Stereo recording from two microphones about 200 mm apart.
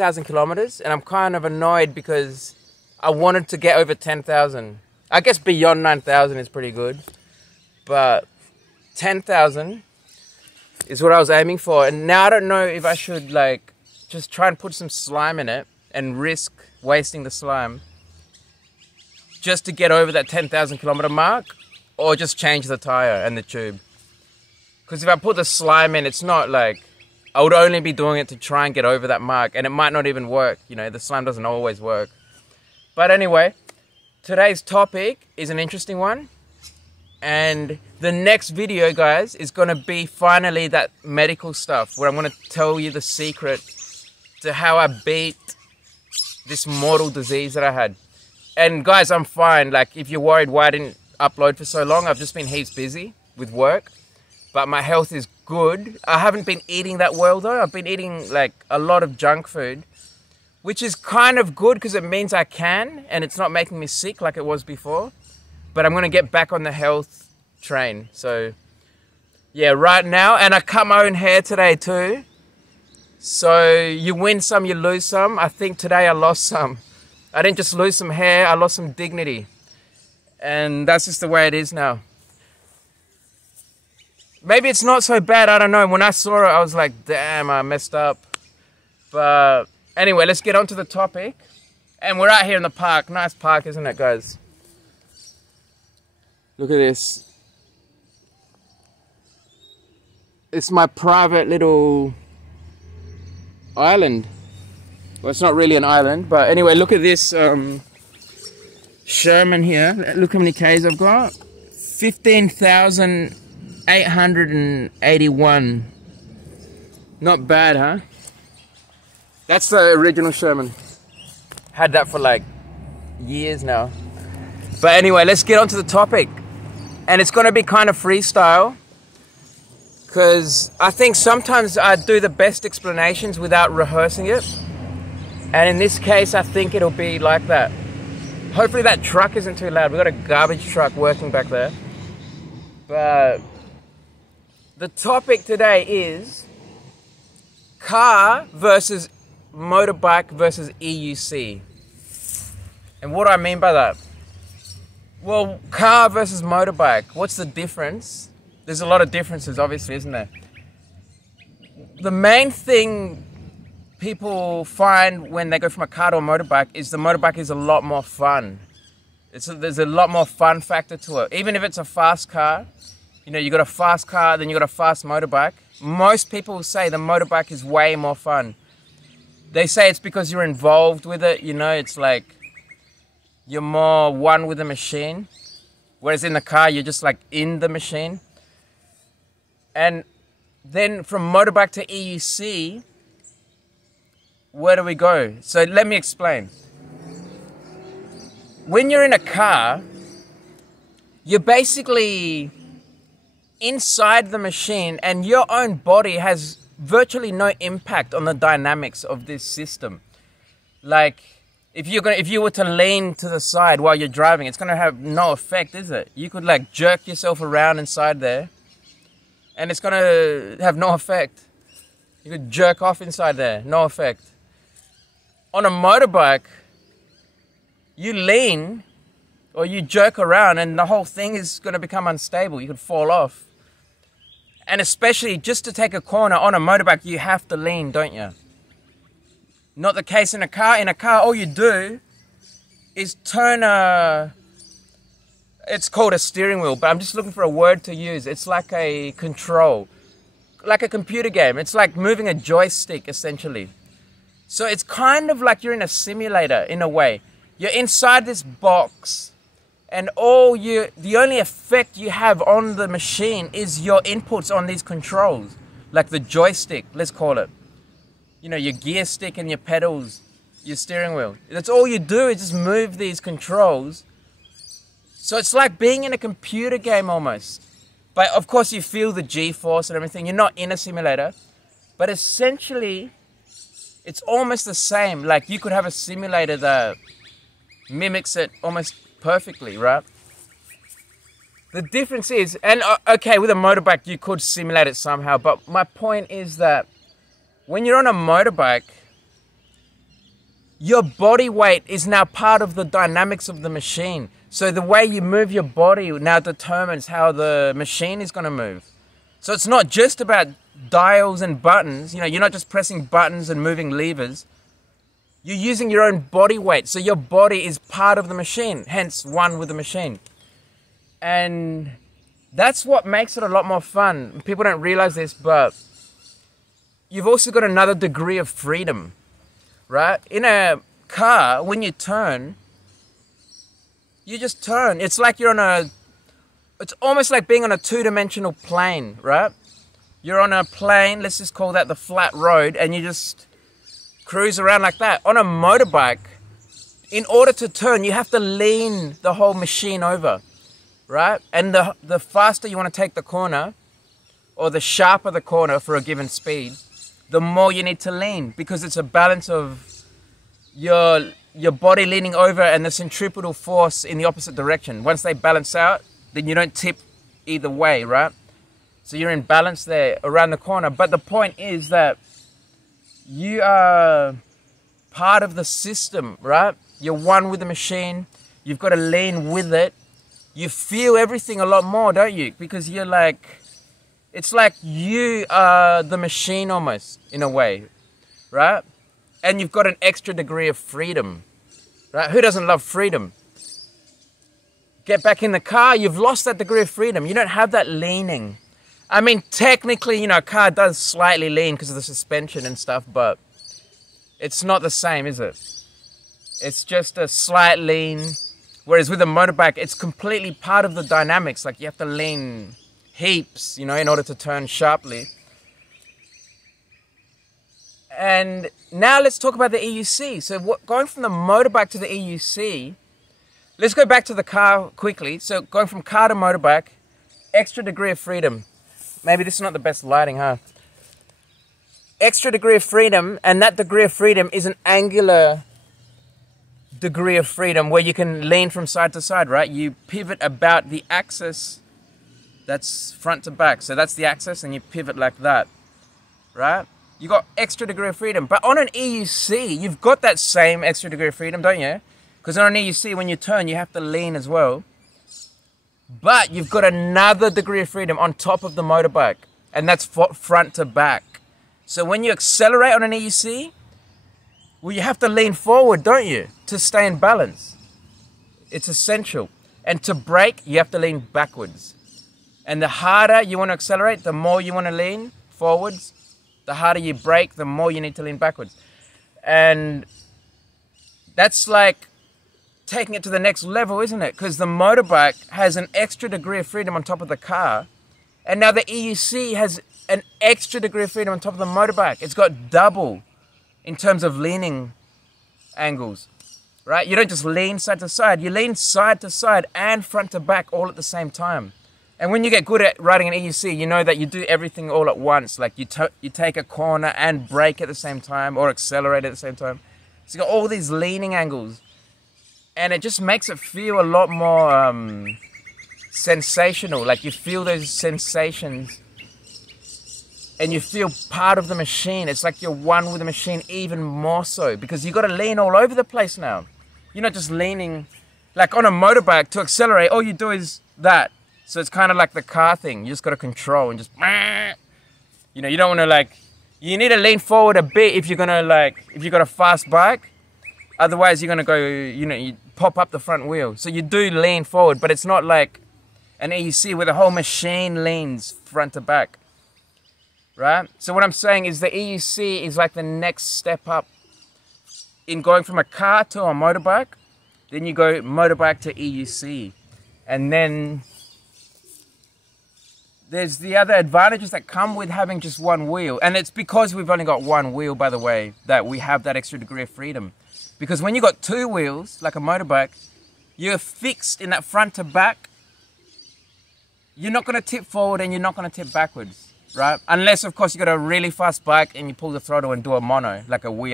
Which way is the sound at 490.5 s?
Centre (ahead or behind).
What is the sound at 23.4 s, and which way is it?
Speech, centre (ahead or behind).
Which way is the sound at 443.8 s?
Centre (ahead or behind).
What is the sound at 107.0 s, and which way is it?
Speech, 55° right (ahead or behind).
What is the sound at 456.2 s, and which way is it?
A man's voice, centre (ahead or behind).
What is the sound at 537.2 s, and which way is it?
Speech, centre (ahead or behind).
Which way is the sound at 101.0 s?
30° right (ahead or behind).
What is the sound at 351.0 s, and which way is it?
A man's voice, centre (ahead or behind).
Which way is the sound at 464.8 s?
Centre (ahead or behind).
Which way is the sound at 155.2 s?
Centre (ahead or behind).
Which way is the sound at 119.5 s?
25° right (ahead or behind).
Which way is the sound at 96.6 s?
30° right (ahead or behind).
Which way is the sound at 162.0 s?
Centre (ahead or behind).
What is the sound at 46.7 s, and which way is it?
Speech, centre (ahead or behind).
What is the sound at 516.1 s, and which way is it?
Speech, 5° left (ahead or behind).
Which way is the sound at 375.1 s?
Centre (ahead or behind).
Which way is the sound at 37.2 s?
Centre (ahead or behind).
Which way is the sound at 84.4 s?
Centre (ahead or behind).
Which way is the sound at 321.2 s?
5° left (ahead or behind).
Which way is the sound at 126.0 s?
10° left (ahead or behind).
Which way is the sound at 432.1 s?
10° left (ahead or behind).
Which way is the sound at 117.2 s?
55° right (ahead or behind).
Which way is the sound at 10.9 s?
10° right (ahead or behind).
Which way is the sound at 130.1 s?
20° right (ahead or behind).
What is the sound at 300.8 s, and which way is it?
Speech, centre (ahead or behind).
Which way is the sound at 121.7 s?
10° left (ahead or behind).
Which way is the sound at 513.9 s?
5° left (ahead or behind).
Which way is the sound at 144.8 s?
10° left (ahead or behind).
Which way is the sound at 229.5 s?
5° right (ahead or behind).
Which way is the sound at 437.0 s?
5° left (ahead or behind).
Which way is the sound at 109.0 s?
50° right (ahead or behind).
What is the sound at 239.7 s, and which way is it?
Speech, centre (ahead or behind).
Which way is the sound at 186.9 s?
Centre (ahead or behind).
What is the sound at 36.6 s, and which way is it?
Bird, 15° right (ahead or behind).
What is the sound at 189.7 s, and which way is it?
A man's voice, centre (ahead or behind).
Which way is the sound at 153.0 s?
Centre (ahead or behind).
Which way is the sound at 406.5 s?
5° left (ahead or behind).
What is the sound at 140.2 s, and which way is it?
Speech, 5° left (ahead or behind).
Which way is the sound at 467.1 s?
5° right (ahead or behind).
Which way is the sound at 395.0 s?
Centre (ahead or behind).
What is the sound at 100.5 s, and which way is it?
Speech, 15° right (ahead or behind).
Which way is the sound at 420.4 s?
Centre (ahead or behind).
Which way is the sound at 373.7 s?
5° left (ahead or behind).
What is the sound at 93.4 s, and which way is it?
Speech, centre (ahead or behind).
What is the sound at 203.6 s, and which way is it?
Speech, centre (ahead or behind).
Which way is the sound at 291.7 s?
10° left (ahead or behind).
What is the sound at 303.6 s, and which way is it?
A man's voice, centre (ahead or behind).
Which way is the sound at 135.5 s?
10° left (ahead or behind).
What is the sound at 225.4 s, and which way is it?
Speech, centre (ahead or behind).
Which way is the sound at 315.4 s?
Centre (ahead or behind).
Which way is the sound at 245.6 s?
Centre (ahead or behind).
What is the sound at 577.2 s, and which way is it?
Speech, centre (ahead or behind).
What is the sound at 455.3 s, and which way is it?
Bird, 20° left (ahead or behind).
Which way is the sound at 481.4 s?
5° left (ahead or behind).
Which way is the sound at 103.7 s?
30° right (ahead or behind).